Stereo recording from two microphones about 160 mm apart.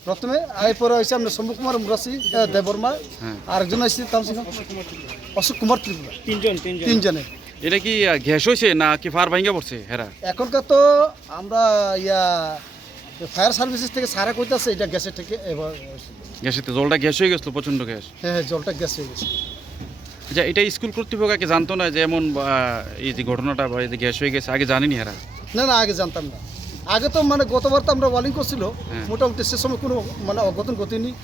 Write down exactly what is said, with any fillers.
প্রথমে এরপরে হয়েছে আপনার শম্ভু কুমার মুরাসি দেববর্মা আর একজন হয়েছে অশোক কুমার ত্রিপুরা, তিনজন তিনজনে। এটা কি গ্যাস হয়েছে না কি ফায়ার ভাঙ্গা পড়ছে? হেরা এখনকার তো আমরা ইয়া ফায়ার সার্ভিসেস থেকে সারা কইতাছে এটা গ্যাসের থেকে গ্যাসের জলটা গ্যাস হয়ে গেছিল, প্রচন্ড গ্যাস। হ্যাঁ হ্যাঁ জলটা গ্যাস হয়ে গেছে। আচ্ছা এটা স্কুল কর্তৃপক্ষকে জানতো না যে এমন এই যে ঘটনাটা বা এই যে গ্যাস হয়ে গেছে, আগে জানিনি হেরা? না না আগে জানতাম না। আগে তো মানে গতবার তো আমরা ওয়ার্নিং করছিল, মোটামুটি সে সময় কোনো মানে অঘটন ঘটেনি।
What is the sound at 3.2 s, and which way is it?
Speech, centre (ahead or behind).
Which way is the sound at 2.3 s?
10° left (ahead or behind).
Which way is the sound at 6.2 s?
55° left (ahead or behind).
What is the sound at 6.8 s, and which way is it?
Speech, 40° left (ahead or behind).